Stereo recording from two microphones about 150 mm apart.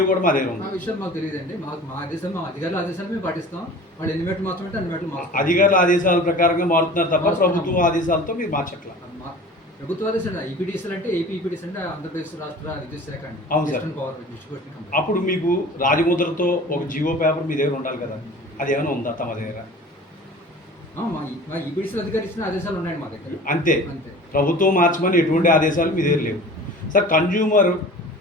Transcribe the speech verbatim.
కూడా మా దగ్గర ఉంది. ఆ విషయం మాకు తెలియదండి. మాకు మా ఆదేశాలు మా అధికారుల ఆదేశాలు మేము పాటిస్తాం. వాళ్ళు ఎన్ని మెట్లు మార్చమంటే అన్ని మెట్లు మార్చుతాం. అధికారుల ఆదేశాల ప్రకారంగా మారుతున్నారు తప్ప ప్రభుత్వ ఆదేశాలతో మీరు మార్చట్లా. ప్రభుత్వ ఆదేశాలు ఈపీడీసీలు అంటే ఏపీ ఈపీడీసీ అంటే ఆంధ్రప్రదేశ్ రాష్ట్ర విద్యుత్ శాఖ అండి. అవును సార్. అప్పుడు మీకు రాజముద్రతో ఒక జియో పేపర్ మీ దగ్గర ఉండాలి కదా, అది ఏమైనా ఉందా తమ దగ్గర? మా ఈపీడీసీ అధికారులు ఇచ్చిన ఆదేశాలు ఉన్నాయండి మా దగ్గర. అంతే అంతే ప్రభుత్వం మార్చమని ఎటువంటి ఆదేశాలు మీ దగ్గర లేవు సార్. కన్జ్యూమర్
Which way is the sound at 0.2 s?
65° left (ahead or behind).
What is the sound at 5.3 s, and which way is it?
A man's voice, 65° left (ahead or behind).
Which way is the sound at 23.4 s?
65° left (ahead or behind).